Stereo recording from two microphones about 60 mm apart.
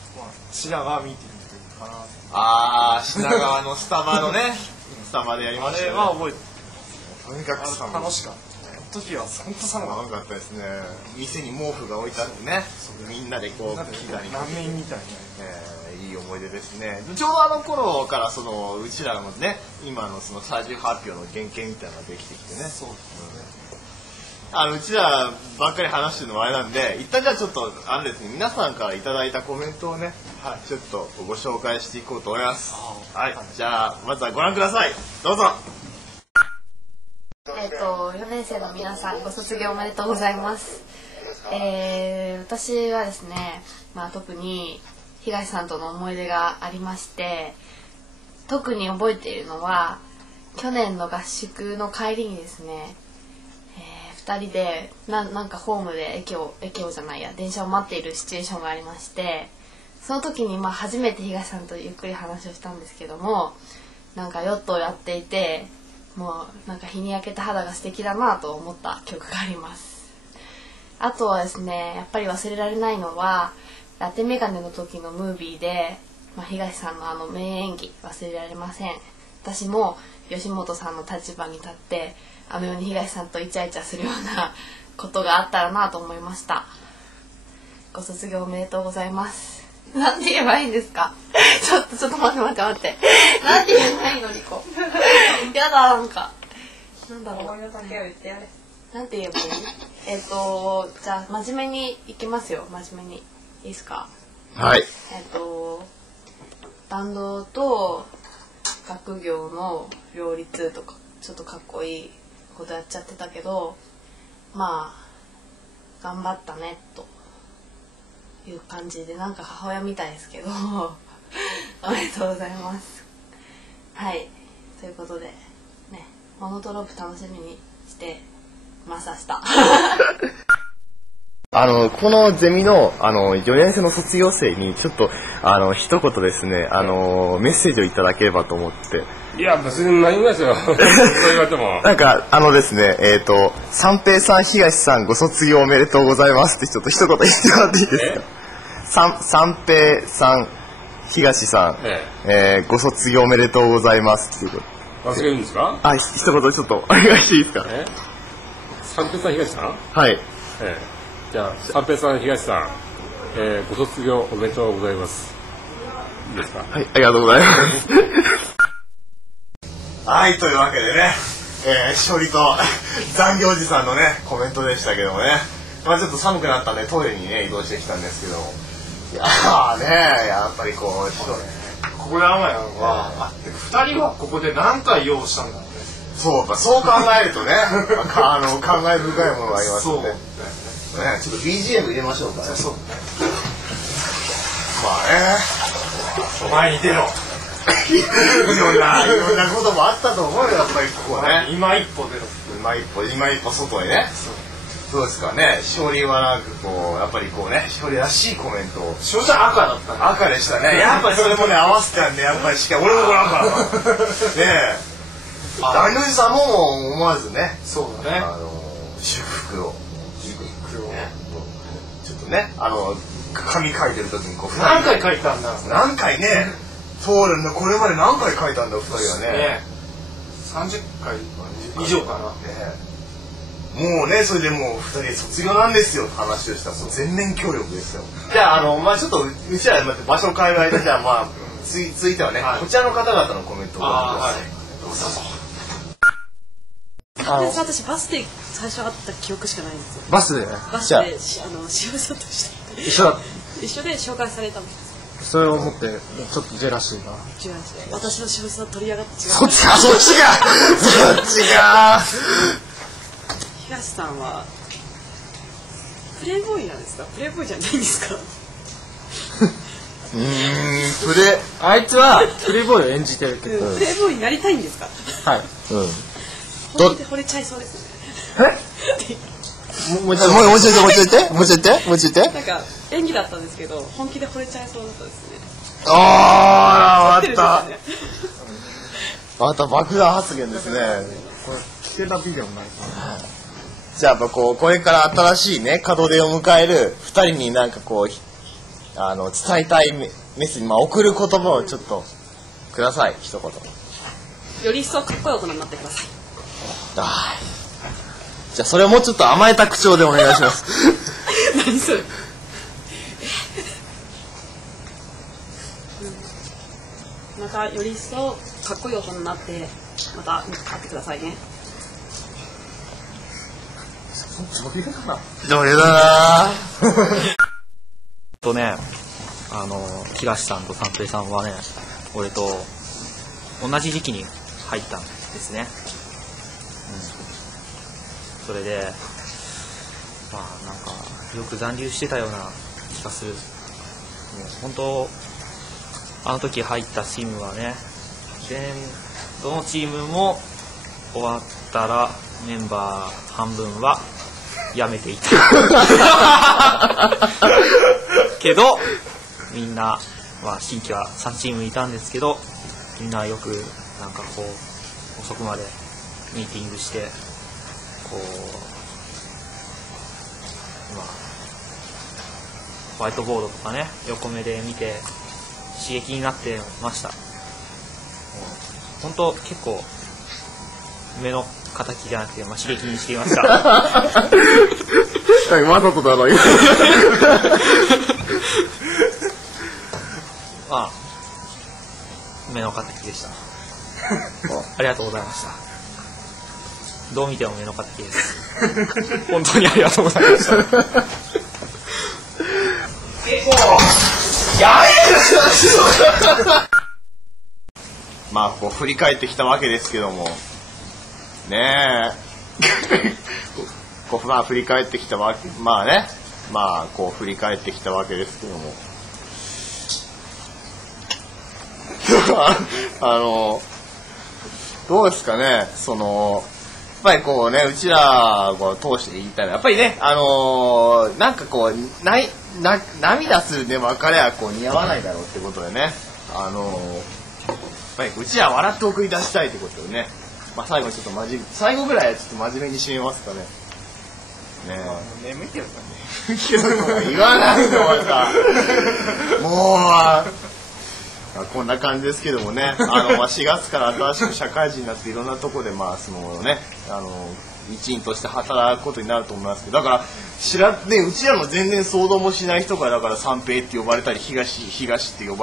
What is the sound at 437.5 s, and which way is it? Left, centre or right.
Stir, centre.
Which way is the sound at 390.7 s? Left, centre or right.
Centre.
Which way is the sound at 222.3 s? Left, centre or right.
Centre.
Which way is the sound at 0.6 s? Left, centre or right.
Centre.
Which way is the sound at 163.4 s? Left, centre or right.
Centre.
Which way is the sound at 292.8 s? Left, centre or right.
Centre.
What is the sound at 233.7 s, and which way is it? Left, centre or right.
A man's voice, centre.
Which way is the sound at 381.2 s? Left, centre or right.
Centre.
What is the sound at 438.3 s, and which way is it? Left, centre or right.
Speech, centre.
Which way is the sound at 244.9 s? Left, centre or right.
Centre.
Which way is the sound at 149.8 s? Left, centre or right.
Left.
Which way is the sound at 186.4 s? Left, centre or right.
Centre.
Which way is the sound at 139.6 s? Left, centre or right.
Centre.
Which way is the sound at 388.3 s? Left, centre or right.
Centre.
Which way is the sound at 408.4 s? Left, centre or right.
Centre.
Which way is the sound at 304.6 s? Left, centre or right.
Centre.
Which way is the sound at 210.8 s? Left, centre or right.
Centre.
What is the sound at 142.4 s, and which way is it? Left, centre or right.
Speech, left.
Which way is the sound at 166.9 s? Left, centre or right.
Left.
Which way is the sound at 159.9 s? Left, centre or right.
Left.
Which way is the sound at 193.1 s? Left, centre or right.
Centre.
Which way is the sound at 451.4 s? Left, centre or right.
Centre.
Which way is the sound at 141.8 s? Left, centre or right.
Left.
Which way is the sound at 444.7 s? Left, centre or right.
Centre.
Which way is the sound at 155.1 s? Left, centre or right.
Centre.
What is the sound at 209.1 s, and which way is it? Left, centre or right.
Speech, centre.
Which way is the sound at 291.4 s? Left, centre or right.
Left.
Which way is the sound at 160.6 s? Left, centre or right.
Centre.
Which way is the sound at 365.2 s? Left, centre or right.
Centre.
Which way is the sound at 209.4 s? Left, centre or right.
Centre.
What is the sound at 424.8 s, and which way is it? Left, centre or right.
Speech, centre.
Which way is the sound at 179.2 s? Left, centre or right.
Centre.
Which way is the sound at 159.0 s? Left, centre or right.
Centre.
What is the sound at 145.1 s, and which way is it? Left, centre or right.
Speech, left.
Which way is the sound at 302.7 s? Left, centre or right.
Centre.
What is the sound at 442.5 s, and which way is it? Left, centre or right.
Speech, centre.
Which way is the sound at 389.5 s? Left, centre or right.
Centre.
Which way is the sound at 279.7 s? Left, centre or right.
Centre.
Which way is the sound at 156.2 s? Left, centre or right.
Left.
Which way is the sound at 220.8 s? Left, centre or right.
Centre.